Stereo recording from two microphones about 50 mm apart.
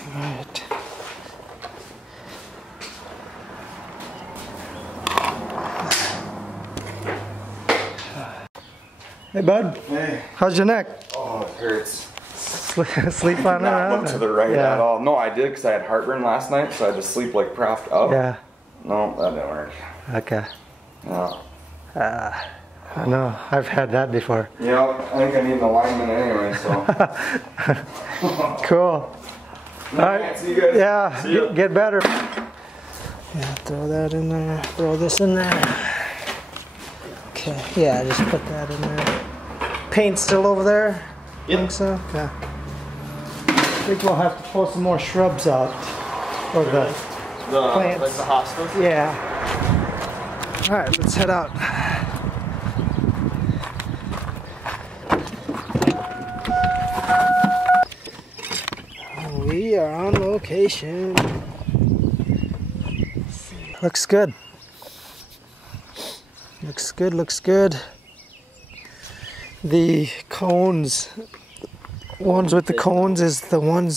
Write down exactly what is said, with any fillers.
Right. Hey, bud. Hey. How's your neck? Oh, it hurts. Sleep, sleep on it? I did not look to the right yeah. at all. No, I did because I had heartburn last night, so I had to sleep like propped up. Yeah. No, that didn't work. Okay. No. Uh, I know. I've had that before. Yeah, I think I need an alignment anyway, so. Cool. All right. See you guys. Yeah, See get, get better. Yeah, throw that in there. Throw this in there. Okay. Yeah, just put that in there. Paint still over there? Yep. Think so? Yeah. I think we'll have to pull some more shrubs out. Or the, the plants. Like the hostas? Yeah. Alright, let's head out. We are on location. Looks good. Looks good, looks good. The cones, ones with the cones is the ones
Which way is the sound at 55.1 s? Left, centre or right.
Centre.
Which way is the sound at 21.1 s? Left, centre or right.
Centre.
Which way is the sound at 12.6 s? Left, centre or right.
Centre.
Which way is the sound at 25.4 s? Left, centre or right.
Centre.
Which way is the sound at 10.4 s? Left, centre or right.
Centre.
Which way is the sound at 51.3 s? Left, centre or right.
Centre.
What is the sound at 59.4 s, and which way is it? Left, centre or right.
Wild animals, centre.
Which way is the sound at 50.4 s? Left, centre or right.
Left.